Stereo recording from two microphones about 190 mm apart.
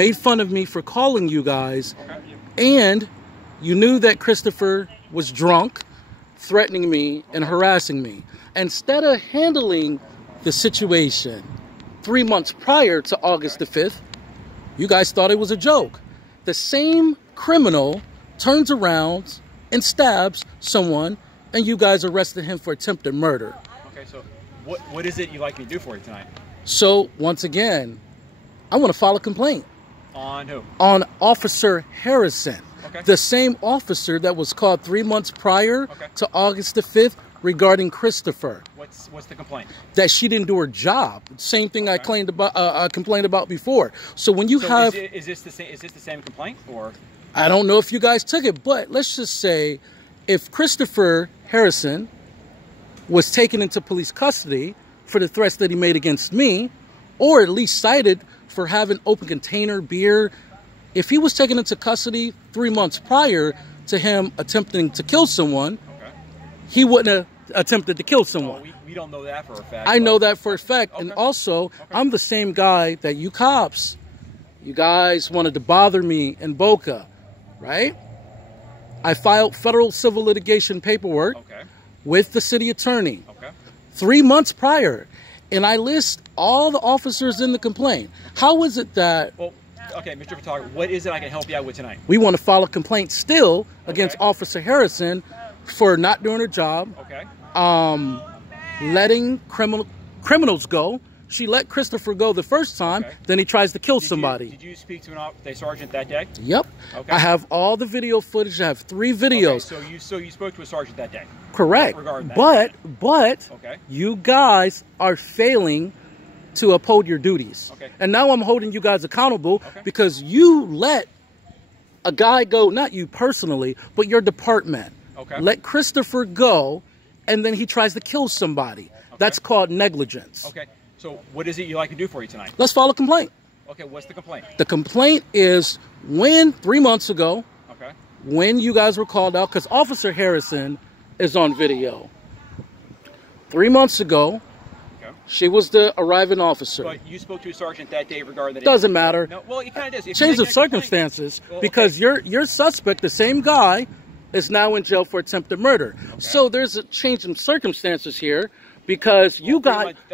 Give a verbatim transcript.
made fun of me for calling you guys, and you knew that Christopher was drunk, threatening me and harassing me. Instead of handling the situation three months prior to August the fifth, you guys thought it was a joke. The same criminal turns around and stabs someone, and you guys arrested him for attempted murder. Okay, so what, what is it you'd like me to do for you tonight? So, once again, I want to file a complaint. On who? On Officer Harrison. Okay. The same officer that was called three months prior okay. to August the fifth regarding Christopher. What's what's the complaint? That she didn't do her job. Same thing okay. I claimed about uh, I complained about before. So when you so have, is, it, is this the same? Is this the same complaint or? I don't know if you guys took it, but let's just say, if Christopher Harrison was taken into police custody for the threats that he made against me, or at least cited for having open container beer, if he was taken into custody three months prior to him attempting to kill someone, okay. he wouldn't have attempted to kill someone. Oh, we, we don't know that for a fact. I know that for a fact. Okay. And also, okay. I'm the same guy that you cops, you guys wanted to bother me in Boca, right? I filed federal civil litigation paperwork okay. with the city attorney okay. three months prior. And I list all the officers in the complaint. How is it that... Well, okay, Mister Photographer, what is it I can help you out with tonight? We want to file a complaint still against okay. Officer Harrison for not doing her job. Okay. Um, letting criminal criminals go. She let Christopher go the first time, okay. then he tries to kill did somebody. You, did you speak to an a sergeant that day? Yep. Okay. I have all the video footage. I have three videos. Okay, so you so you spoke to a sergeant that day? Correct. Regarding that. But, but okay. you guys are failing to uphold your duties. Okay. And now I'm holding you guys accountable okay. because you let a guy go, not you personally, but your department. Okay. Let Christopher go, and then he tries to kill somebody. Okay. That's called negligence. Okay. So what is it you'd like to do for you tonight? Let's file a complaint. Okay, what's the complaint? The complaint is when, three months ago, okay. when you guys were called out, because Officer Harrison is on video. Three months ago, okay. she was the arriving officer. But you spoke to a sergeant that day regarding that. Doesn't matter. No, well, it kind of does. If Change of circumstances, well, okay. because your your suspect, the same guy, is now in jail for attempted murder. Okay. So there's a change in circumstances here because well, you got...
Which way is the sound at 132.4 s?
20° left (ahead or behind).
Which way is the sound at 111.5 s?
15° left (ahead or behind).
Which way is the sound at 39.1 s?
Centre (ahead or behind).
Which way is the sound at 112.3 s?
10° left (ahead or behind).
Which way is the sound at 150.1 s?
20° left (ahead or behind).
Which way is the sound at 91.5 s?
Centre (ahead or behind).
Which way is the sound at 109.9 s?
Centre (ahead or behind).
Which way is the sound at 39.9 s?
20° left (ahead or behind).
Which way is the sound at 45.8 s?
5° left (ahead or behind).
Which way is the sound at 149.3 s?
5° left (ahead or behind).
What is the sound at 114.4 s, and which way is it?
Speech, 10° left (ahead or behind).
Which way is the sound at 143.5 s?
15° left (ahead or behind).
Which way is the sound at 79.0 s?
15° left (ahead or behind).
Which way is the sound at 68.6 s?
5° left (ahead or behind).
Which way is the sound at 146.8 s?
Centre (ahead or behind).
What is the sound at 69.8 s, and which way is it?
Speech, 15° left (ahead or behind).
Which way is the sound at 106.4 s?
20° left (ahead or behind).